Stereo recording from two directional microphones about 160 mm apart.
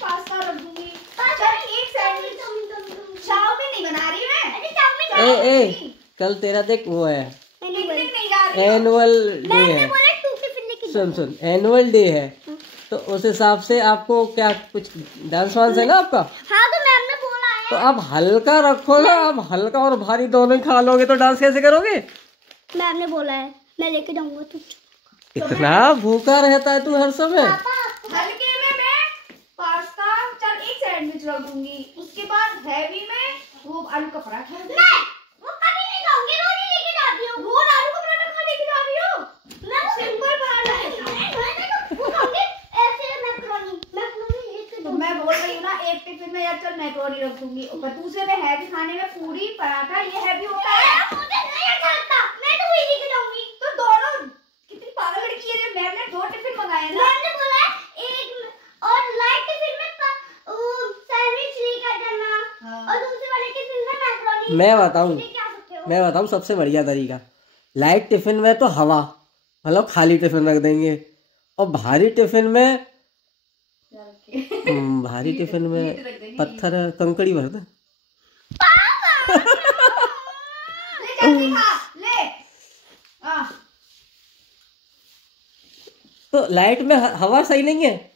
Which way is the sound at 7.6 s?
25° right (ahead or behind).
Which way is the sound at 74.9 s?
40° left (ahead or behind).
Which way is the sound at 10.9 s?
25° left (ahead or behind).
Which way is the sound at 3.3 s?
25° right (ahead or behind).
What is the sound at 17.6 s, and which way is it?
Speech, 25° left (ahead or behind).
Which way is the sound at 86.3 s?
40° left (ahead or behind).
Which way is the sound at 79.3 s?
40° left (ahead or behind).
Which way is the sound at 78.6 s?
20° right (ahead or behind).